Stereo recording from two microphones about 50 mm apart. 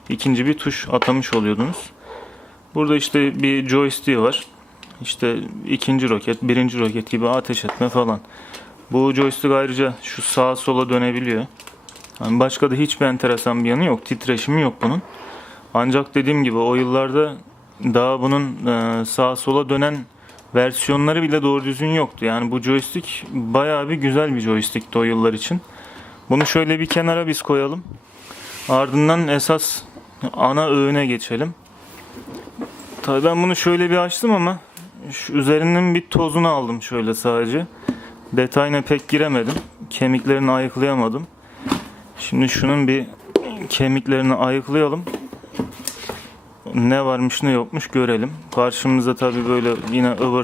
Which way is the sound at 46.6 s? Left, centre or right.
Left.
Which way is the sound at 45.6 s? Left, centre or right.
Left.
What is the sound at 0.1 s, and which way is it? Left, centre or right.
Speech, left.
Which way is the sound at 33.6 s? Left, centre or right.
Left.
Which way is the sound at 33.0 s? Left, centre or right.
Left.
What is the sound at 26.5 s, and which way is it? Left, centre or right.
Speech, left.